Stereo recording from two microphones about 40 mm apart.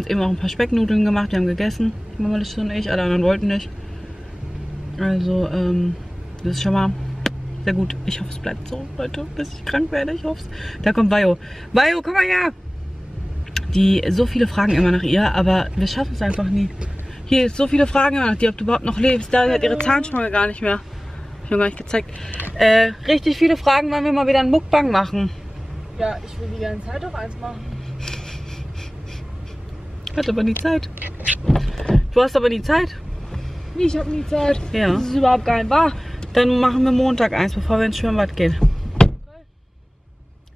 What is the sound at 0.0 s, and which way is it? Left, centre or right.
Speech, centre.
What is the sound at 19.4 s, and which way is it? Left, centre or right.
Speech, centre.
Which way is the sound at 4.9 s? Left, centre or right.
Centre.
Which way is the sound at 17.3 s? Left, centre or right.
Centre.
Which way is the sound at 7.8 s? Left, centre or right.
Centre.